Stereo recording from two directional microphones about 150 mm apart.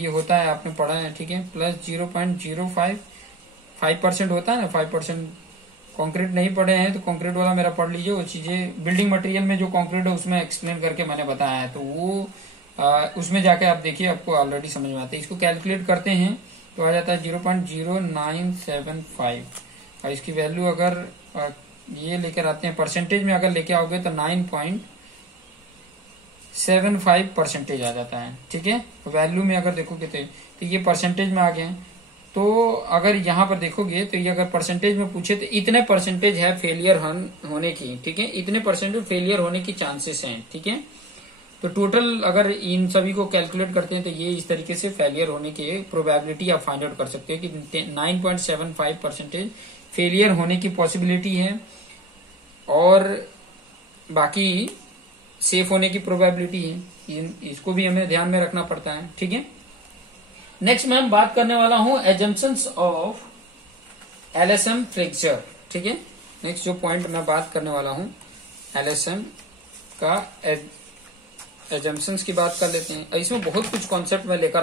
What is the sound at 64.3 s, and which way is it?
Speech, 40° right (ahead or behind).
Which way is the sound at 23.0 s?
50° right (ahead or behind).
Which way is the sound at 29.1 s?
45° right (ahead or behind).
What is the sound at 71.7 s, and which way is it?
Speech, 30° right (ahead or behind).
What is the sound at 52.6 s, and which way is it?
Speech, 35° right (ahead or behind).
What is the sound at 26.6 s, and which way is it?
Speech, 50° right (ahead or behind).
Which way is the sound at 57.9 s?
40° right (ahead or behind).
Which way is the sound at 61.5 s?
35° right (ahead or behind).